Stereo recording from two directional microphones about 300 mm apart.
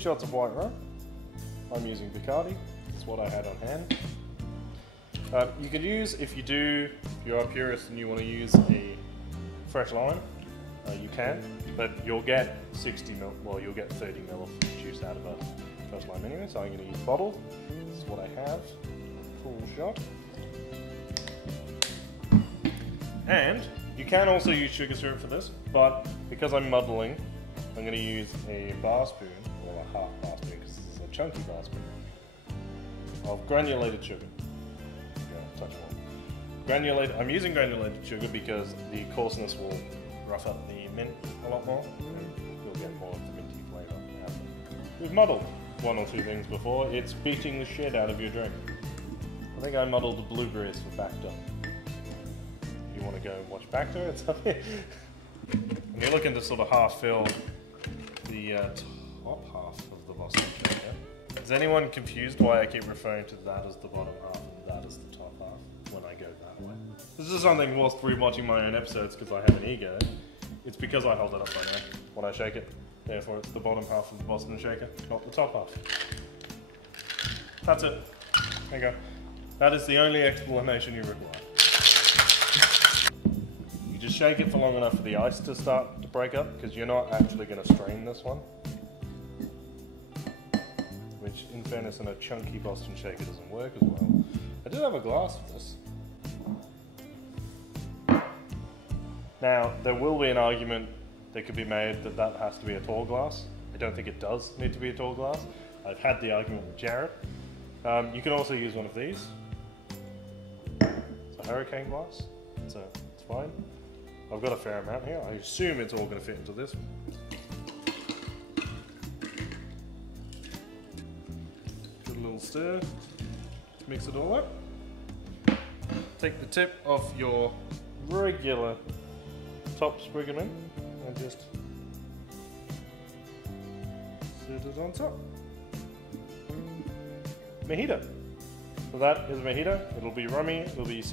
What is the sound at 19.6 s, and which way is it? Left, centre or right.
Speech, centre.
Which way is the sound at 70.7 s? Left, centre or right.
Left.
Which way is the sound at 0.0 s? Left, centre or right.
Centre.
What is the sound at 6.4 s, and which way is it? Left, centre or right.
Speech, centre.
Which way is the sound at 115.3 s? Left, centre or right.
Left.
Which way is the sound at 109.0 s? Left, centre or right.
Right.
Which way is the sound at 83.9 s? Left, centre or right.
Left.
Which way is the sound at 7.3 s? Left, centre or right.
Centre.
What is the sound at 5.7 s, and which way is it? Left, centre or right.
Speech, centre.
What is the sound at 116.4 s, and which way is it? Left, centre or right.
Speech, left.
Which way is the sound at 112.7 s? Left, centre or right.
Centre.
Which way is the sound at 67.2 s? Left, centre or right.
Left.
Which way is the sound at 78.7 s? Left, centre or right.
Left.